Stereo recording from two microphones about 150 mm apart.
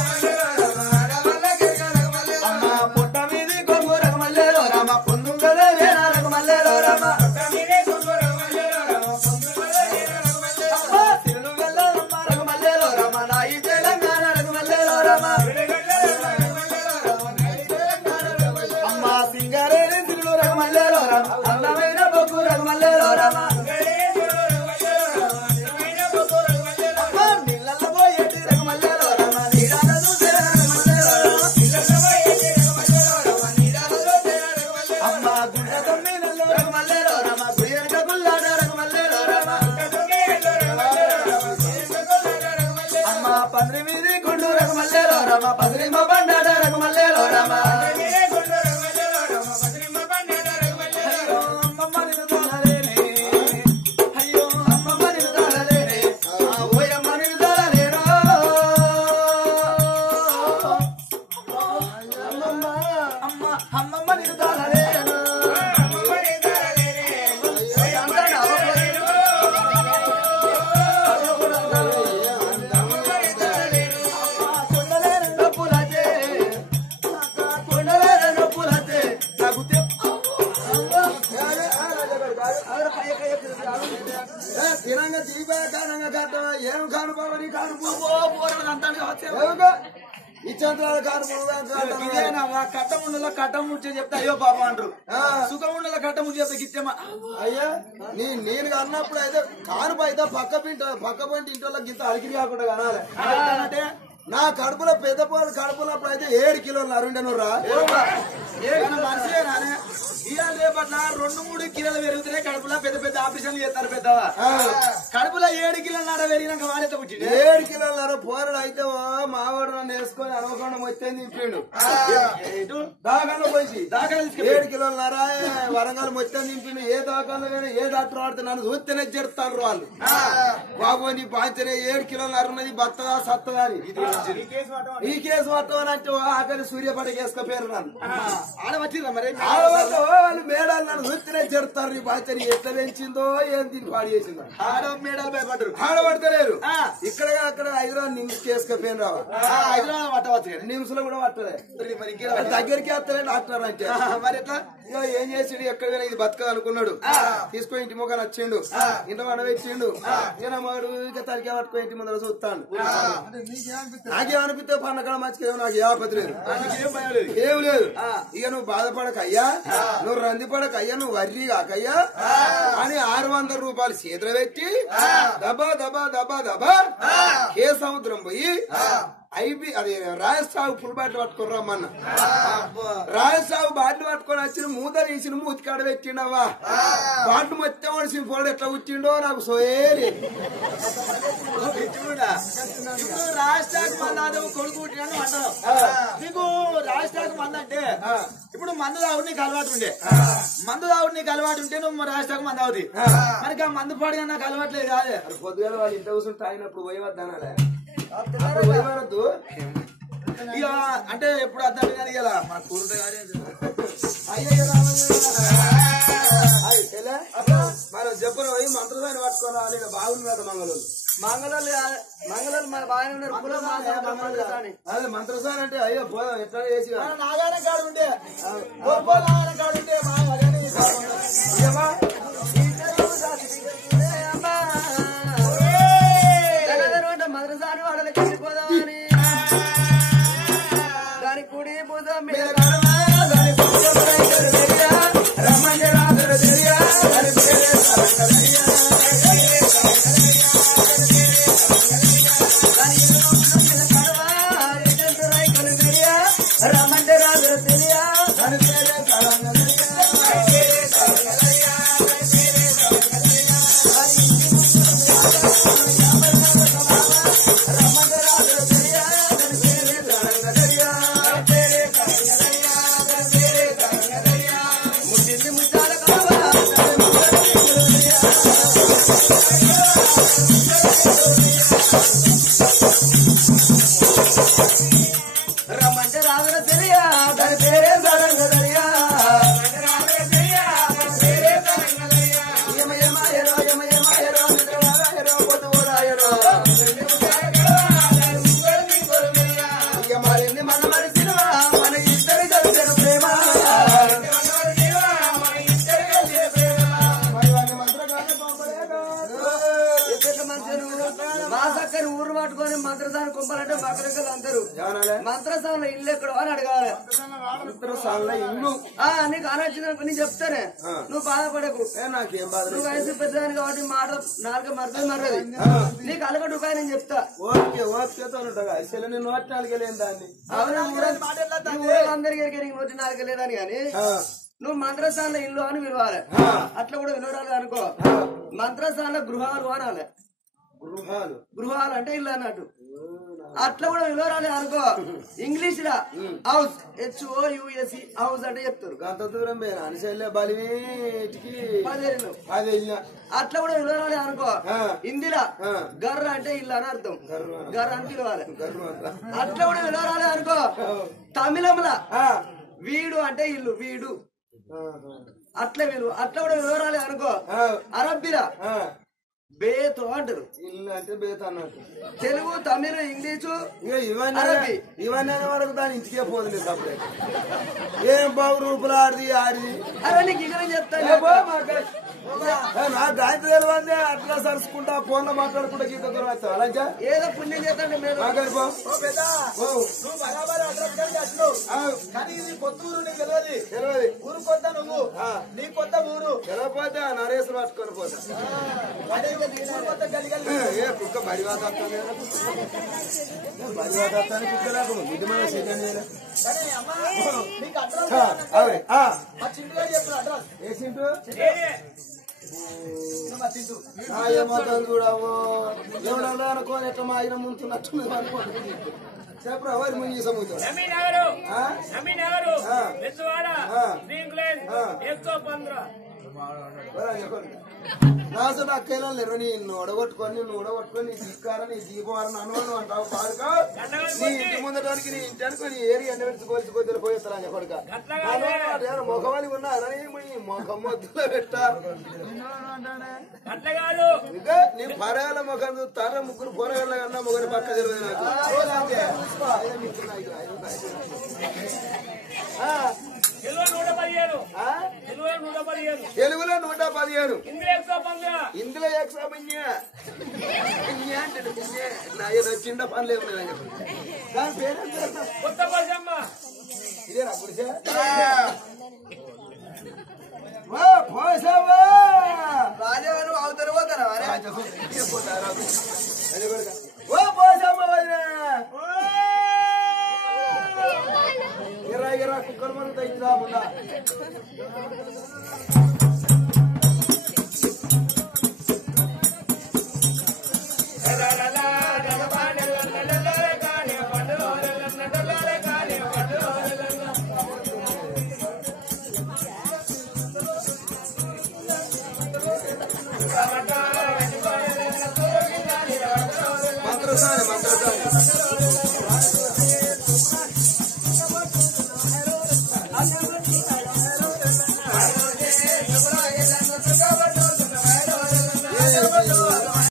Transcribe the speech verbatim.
కట్టముండలో కట్టం ముచ్చే చెప్తే అయ్యో పాప అంటారు, సుఖముండలో కట్టం ముచ్చి చెప్తే గిట్టేమా అయ్యా. నీ నేను అన్నప్పుడు అయితే కానుపు అయితే పక్క పింట పక్క పంటి ఇంట్లో గింత అడిగిరి కాకుండా కనాలి అంటే నా కడుపులో పెద్దపోడు కడుపులప్పుడు అయితే ఏడు కిలోలు అరుండెను రా మనిషి రానే ఇవాళ రేపట్ల రెండు మూడు కిలోలు పెరుగుతున్నాయి. కడుపులో పెద్ద పెద్ద ఆపరేషన్లు చేస్తారు పెద్దవా. కడుపులో ఏడు కిలోన్నర పెరిగినాక వాడైతే పుట్టింది ఏడు కిలోన్నర పోరడు అయితే మావాడు నన్ను వేసుకొని అనుకోకుండా వచ్చే నింపిండు దాకాలో పోయి దాకా ఏడు కిలోన్నర వరంగల్ మొత్తం నింపిండు. ఏ దాకాలో కానీ ఏ డాక్టర్ వాడితే నన్ను చూస్తేనే చెడతారు వాళ్ళు. బాబు నీ పాంచనే ఏడు కిలోన్నర ఉన్నది బత్తదా సత్తదా అని ఈ కేసు పట్టమని అంటే ఆఖరి సూర్యపడికి వేసుకపోయారు నన్ను. ఆడ వచ్చిందా మరి వాళ్ళు మేడాలు నన్ను చూస్తేనే చెడతారు. నీ బాచని ఎట్లా పెంచిందో ఏం దీన్ని పాడు చేసిందో ఆడ మేడాలు భయపడరు ఆడబడతలేరు. ఇక్కడ అక్కడ హైదరాబాద్ నిమ్స్ చేసుకపోయాను రావా హైదరాబాద్ పట్టవచ్చు నిమ్స్ లో కూడా పట్టలే దగ్గరికి వస్తలే డాక్టర్ అంటే మరి ఎట్లా ఏం చేసిండు ఎక్కడ ఇది బతకదు అనుకున్నాడు. తీసుకొని ఇంటి మొక్కలు వచ్చిండు ఇంటి వండ పెట్టిండు. ఈయన మాడు ఇక తనిఖీ పట్టుకొని ఇంటి ముందర చూస్తాను. నాకేమనిపిస్తే పండగ మంచిగా నాకు ఏ ఆపత్తి లేదు ఏం లేదు. ఇక నువ్వు బాధపడకయ్యా నువ్వు రందిపడకయ్యా నువ్వు వర్రీ కాకయ్యా అని ఆరు వందల రూపాయలు చేతులు పెట్టి దబా దబా దబా దబా ఏ సముద్రం పోయి ఐబి అది రాయసాగు ఫుల్ బాటిల్ పట్టుకొని రమ్మన్న. రాయసాగు బాటిల్ పట్టుకొని వచ్చిన మూత తీసిన మూతికాడ పెట్టిండవా బాటిల్ మొత్తం వాడు సింపుల్ ఎట్లా కూర్చిండో నాకు సోయేది. ఇప్పుడు రాజశాఖ మంది కొడుకు పుట్టినాను అంటారు. నీకు రాజశాఖ మంది అంటే ఇప్పుడు మందు తాగుడు నీకు అలవాటు ఉండే మందు తాగుడు నీకు అలవాటు ఉంటే నువ్వు రాజశాఖ మంది అవుతుంది. మరి ఆ మందు పాడిగా నాకు అలవాట్లేదు కాదే. పొద్దుగా వాళ్ళు ఇంత కూర్చుంటే అయినప్పుడు పోయి వద్దానాలే పోయవద్దు ఇక అంటే ఎప్పుడు అర్థం కానీ ఇలా మన కూరుంటే మనం చెప్పిన పోయి మంత్రసాన్ని పట్టుకొని రావాలి. ఇక్కడ బాగుంది కదా మంగళూరు మంగళూరు మంగళూరు మన బాగానే ఉన్నారు. అదే మంత్రసాని అంటే అయ్యో పోదాం ఎట్లా చేసి నాగాన కాడు ఉంటే నాగాన కాడు ఉంటే మద్రసాని వాడలు కట్టిపోదామని దాని కుడి పోదాం మీద రమంటే రాజు తెలియా రమంటే రాజుల తెలియా దాని పేరే సరంగదరియా యమయమాయరో యమయమాయరో నిద్రవారాయరో పొద్దురాయరో యమారింది మన మరి సినిమా మన ఇద్దరి కలిసిన ప్రేమ మా చక్కని ఊరు పట్టుకొని మంత్రసాన్ని కుంపాలంటే మకరకలు అందరూ మంత్రసాల ఇల్లు ఎక్కడో అని అడగాలి. ఇల్లు నీకు అనొచ్చిందనుకో నేను చెప్తానే, నువ్వు బాధపడకు. నాకేం బాధ, నువ్వు వయసు పెద్దదాని కాబట్టి మాట నాలుగు మరది మర్రది నీకు అలగడు రూపాయి నేను చెప్తా. ఓకే ఓకేతో నేను నోటి నాలుగలేని దాన్ని అందరికీ నోటి నాలుగలేదని కానీ నువ్వు మంత్రసాల ఇల్లు అని పిలవాలి. అట్లా కూడా వినరాలి అనుకో. మంత్రసాల గృహాలు అనాలి. గృహాలు గృహాలు అంటే ఇల్లు అన్నట్టు. అట్లా కూడా వివరాలి అనుకో. ఇంగ్లీష్ లా హౌస్ హెచ్ఓ యుఎస్ఈ హౌస్ అంటే చెప్తారు. గంత దూరం అట్లా కూడా వివరాలి అనుకో. హిందీలా గర్ర అంటే ఇల్లు అని అర్థం. గర్ర అని పిలవాలి. అట్లా కూడా వివరాలి అనుకో. తమిళంలా వీడు అంటే ఇల్లు వీడు అట్లా వీలు. అట్లా కూడా వివరాలి అనుకో. అరబ్బీలా బేతో అంటారు. ఇల్లు అంటే బేత అన్నట్టు. తెలుగు తమిళ ఇంగ్లీషు ఇవన్నీ ఇవన్నీ అనే వరకు దాని ఇంటికే పోతుంది. అప్పుడే ఏం బాబు రూపులు ఆడిది ఆడిది అరే నీకు ఇక్కడ చెప్తాను. నాకు గాయత్రి తెలియదే అట్లా సరుచుకుంటా ఫోన్ లో మాట్లాడుకుంటా గీత తర్వాత అలాగే ఏదో పుణ్యం చేస్తాండి. కొత్తూరు నీకు తెలియదు తెలియదు ఊరు కొత్త నువ్వు నీ కొత్త ఊరు తెలియకపోతే నరేశ్వరు పట్టుకొని పోతా. కుక్క బడి వాతాన్ని బడి వాతాన్ని కుక్కలకు బుద్ధి మన సిద్ధం ఏ సింటూ ఏమవుతుంది చూడవు. ఎవడన్నా అనుకోని ఎట్లా మా ఆయన ముంచున్నట్టు అనుకోండి. చెప్పరా వారి ముందు నాసు అక్కయ్యలో లేరు. నిన్ను ఓడగొట్టుకొని నిన్ను ఓడగొట్టుకొని నీ దిక్కారా నీ దీపవారని అనుభవం అంటావు. బాగా నీ ఇంటి ముందటానికి నీ ఇంటి అనుకుని ఏరి ఎండ పెట్టుకోవచ్చు కొద్దిగా పోయేస్తా అని కొడుక ముఖమని ఉన్నారా ముఖం మొద్దులో పెట్టా. ఇంకా నీ పరగాల ముఖం చూస్తారా ముగ్గురు పొరగాళ్ళ కన్నా ముగ్గురు పక్క జరిగింది నాకు. తెలుగులో నూట పదిహేను ఇందులో ఎక్స్ట్రా చిన్న పనులు ఏమన్నా దాని పేరు ఇదేనా గుడిసా రాజాను అవుతారు పోతారా ఓ పోసమ్మ గిరా గిరా కుక్కర్ మనకు తెచ్చిందా ముందా మంత్రసాని మంత్రసాని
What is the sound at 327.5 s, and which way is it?
Dishes, 20° right (ahead or behind).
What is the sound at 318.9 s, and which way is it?
A man's voice, centre (ahead or behind).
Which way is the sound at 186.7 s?
20° right (ahead or behind).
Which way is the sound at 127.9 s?
15° right (ahead or behind).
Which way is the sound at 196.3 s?
Centre (ahead or behind).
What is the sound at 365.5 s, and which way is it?
A man's voice, centre (ahead or behind).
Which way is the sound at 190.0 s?
55° left (ahead or behind).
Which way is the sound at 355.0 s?
Centre (ahead or behind).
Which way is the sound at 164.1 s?
15° right (ahead or behind).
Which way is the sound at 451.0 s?
70° left (ahead or behind).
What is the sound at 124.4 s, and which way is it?
A man's voice, 15° right (ahead or behind).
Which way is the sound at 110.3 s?
Centre (ahead or behind).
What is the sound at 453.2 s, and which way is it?
Clink, 20° right (ahead or behind).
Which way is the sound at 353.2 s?
Centre (ahead or behind).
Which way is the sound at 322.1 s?
15° right (ahead or behind).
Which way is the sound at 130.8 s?
5° right (ahead or behind).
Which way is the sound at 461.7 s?
Centre (ahead or behind).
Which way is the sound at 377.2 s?
50° left (ahead or behind).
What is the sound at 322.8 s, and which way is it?
A man's voice, centre (ahead or behind).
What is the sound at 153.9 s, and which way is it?
A man's voice, centre (ahead or behind).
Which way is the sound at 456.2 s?
Centre (ahead or behind).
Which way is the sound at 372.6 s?
Centre (ahead or behind).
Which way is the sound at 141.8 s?
15° right (ahead or behind).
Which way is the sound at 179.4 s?
10° right (ahead or behind).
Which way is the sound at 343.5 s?
5° left (ahead or behind).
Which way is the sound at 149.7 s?
5° left (ahead or behind).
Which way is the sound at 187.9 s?
10° right (ahead or behind).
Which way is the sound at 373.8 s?
15° right (ahead or behind).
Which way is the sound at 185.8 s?
10° right (ahead or behind).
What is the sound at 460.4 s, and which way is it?
Speech, 65° left (ahead or behind).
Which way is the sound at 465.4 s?
15° right (ahead or behind).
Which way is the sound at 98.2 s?
25° right (ahead or behind).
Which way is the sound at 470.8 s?
10° right (ahead or behind).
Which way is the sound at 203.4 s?
5° left (ahead or behind).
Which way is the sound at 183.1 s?
10° right (ahead or behind).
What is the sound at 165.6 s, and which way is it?
A man's voice, 15° right (ahead or behind).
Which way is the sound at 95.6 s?
5° right (ahead or behind).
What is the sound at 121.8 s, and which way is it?
Speech, 20° right (ahead or behind).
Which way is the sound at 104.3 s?
25° right (ahead or behind).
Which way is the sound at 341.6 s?
5° left (ahead or behind).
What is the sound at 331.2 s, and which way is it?
Speech, 20° right (ahead or behind).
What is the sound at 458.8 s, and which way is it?
Speech, centre (ahead or behind).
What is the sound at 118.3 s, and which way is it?
Speech, 15° right (ahead or behind).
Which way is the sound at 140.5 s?
15° right (ahead or behind).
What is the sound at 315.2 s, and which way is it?
A man's voice, 5° left (ahead or behind).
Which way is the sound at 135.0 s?
10° right (ahead or behind).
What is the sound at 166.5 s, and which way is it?
A man's voice, 5° left (ahead or behind).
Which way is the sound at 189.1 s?
10° right (ahead or behind).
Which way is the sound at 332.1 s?
Centre (ahead or behind).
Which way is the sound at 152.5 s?
15° right (ahead or behind).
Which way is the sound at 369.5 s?
Centre (ahead or behind).